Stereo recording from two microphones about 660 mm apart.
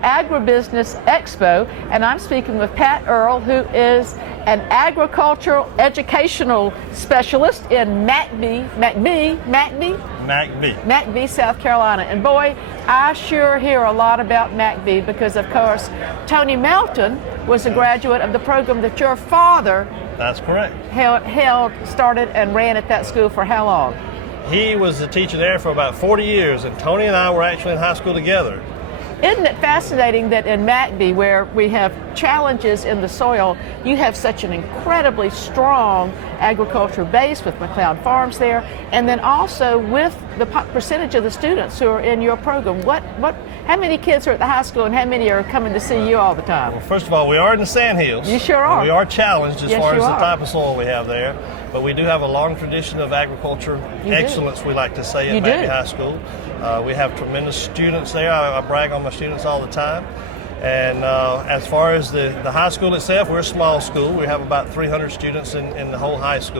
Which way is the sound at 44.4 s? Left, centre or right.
Right.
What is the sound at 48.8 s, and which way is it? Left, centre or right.
Speech, left.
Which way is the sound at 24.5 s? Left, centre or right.
Left.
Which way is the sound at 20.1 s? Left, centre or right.
Left.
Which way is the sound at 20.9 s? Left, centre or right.
Right.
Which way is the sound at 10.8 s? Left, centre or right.
Right.